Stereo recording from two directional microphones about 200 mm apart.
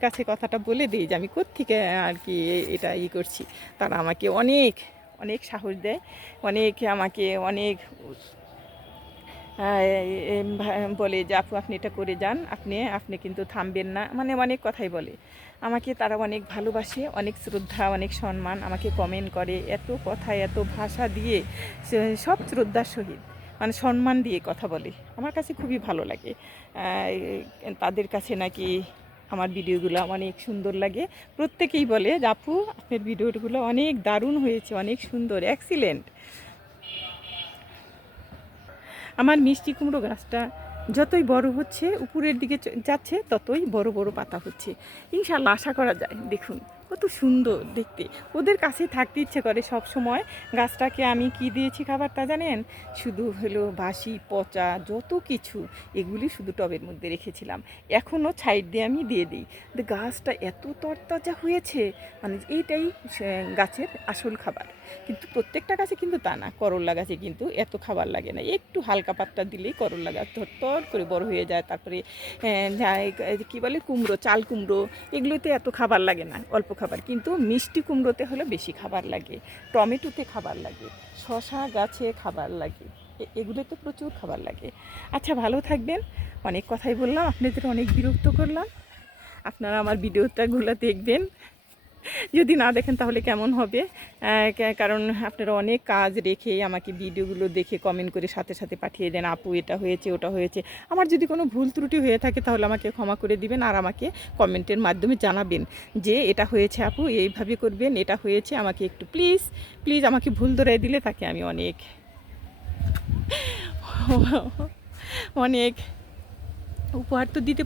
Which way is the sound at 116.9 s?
Centre (ahead or behind).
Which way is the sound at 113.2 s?
5° left (ahead or behind).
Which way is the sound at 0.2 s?
15° right (ahead or behind).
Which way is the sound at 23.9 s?
5° right (ahead or behind).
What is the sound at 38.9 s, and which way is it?
Speech, centre (ahead or behind).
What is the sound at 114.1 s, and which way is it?
Speech, centre (ahead or behind).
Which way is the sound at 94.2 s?
10° right (ahead or behind).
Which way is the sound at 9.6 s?
Centre (ahead or behind).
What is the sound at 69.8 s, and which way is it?
Speech, 25° right (ahead or behind).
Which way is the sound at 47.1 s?
10° right (ahead or behind).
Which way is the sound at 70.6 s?
25° right (ahead or behind).